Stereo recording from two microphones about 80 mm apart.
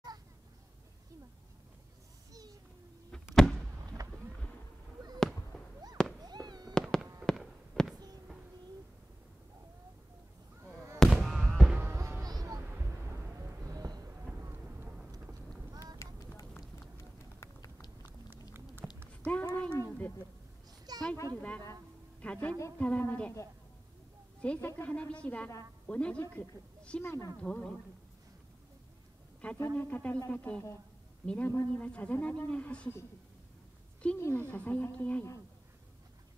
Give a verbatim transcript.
スターマインの部、タイトルは風の戯れ。制作花火師は同じく島野徹。風が語りかけ、水面にはさざ波が走り、木々はささやき合い、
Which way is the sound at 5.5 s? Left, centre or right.
Centre.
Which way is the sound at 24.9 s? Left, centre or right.
Centre.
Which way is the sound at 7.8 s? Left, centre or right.
Centre.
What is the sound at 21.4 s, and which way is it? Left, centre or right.
Speech, centre.